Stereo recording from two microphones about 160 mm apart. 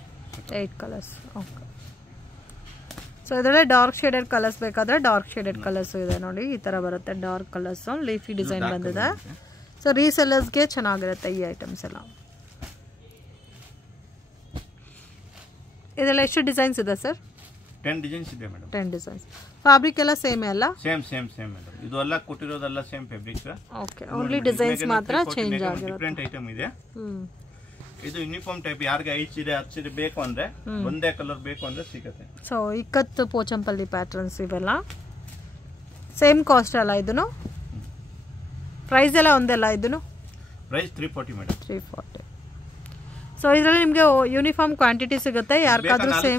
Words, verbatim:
Eight colours. Okay, so ಇದರಲ್ಲಿ dark shaded colours ಬೇಕಾದರೆ dark shaded colours ಇದೆ ನೋಡಿ, ಈ ಥರ ಬರುತ್ತೆ ಡಾರ್ಕ್ ಕಲರ್ಸು, ಲೀಫಿ ಡಿಸೈನ್ ಬಂದಿದೆ. ಸೊ ರೀಸೆಲ್ಲರ್ಸ್ಗೆ ಚೆನ್ನಾಗಿರುತ್ತೆ ಈ ಐಟಮ್ಸ್ ಎಲ್ಲ. ಇದೆಲ್ಲ ಎಷ್ಟು ಡಿಸೈನ್ಸ್ ಇದೆ ಸರ್? ಟೆನ್ ಡಿಸೈನ್ಸ್ ಇದೆ ಮೇಡಮ್. Ten designs. ಫ್ಯಾಬ್ರಿಕ್ ಎಲ್ಲ ಸೇಮ್ ಅಲ್ಲ? Same same same madam. ಇದು ಎಲ್ಲ ಕೊಟ್ಟಿರೋದೆಲ್ಲ same fabric. Okay, only designs ಮಾತ್ರ ಚೇಂಜ್ ಆಗಿರುತ್ತೆ. ಡಿಫರೆಂಟ್ ಐಟಮ್ ಇದೆ. ಹ್ಮ್, ಇದು ಯೂನಿಫಾರ್ಮ್ ಟೈಪ್. ಯಾರಿಗೆ ಐದು ಸೀರೆ ಹತ್ತು ಸೀರೆ ಬೇಕು ಅಂದ್ರೆ, ಒಂದೇ ಕಲರ್ ಬೇಕು ಅಂದ್ರೆ ಸಿಗುತ್ತೆ. ಸೊ ಇಕ್ಕತ್ತು ಪೋಚಂಪಲ್ಲಿ ಪ್ಯಾಟರ್ನ್ಸ್ ಇವೆಲ್ಲ ಸೇಮ್ ಕಾಸ್ಟ್ ಅಲ್ಲ ಇದನ್ನು? ಪ್ರೈಸ್ ಎಲ್ಲ ಒಂದಲ್ಲ ಇದನ್ನು? Price three forty madam. Three forty. So ಇದರಲ್ಲಿ ನಿಮಗೆ ಯೂನಿಫಾರ್ಮ್ ಕ್ವಾಂಟಿಟಿ ಸಿಗುತ್ತೆ, ಯಾರಿಗಾದ್ರೂ ಸೇಮ್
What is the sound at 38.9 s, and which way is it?
Speech, 10° left (ahead or behind).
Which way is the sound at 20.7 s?
10° left (ahead or behind).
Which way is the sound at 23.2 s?
15° left (ahead or behind).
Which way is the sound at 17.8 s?
5° left (ahead or behind).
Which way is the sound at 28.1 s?
5° left (ahead or behind).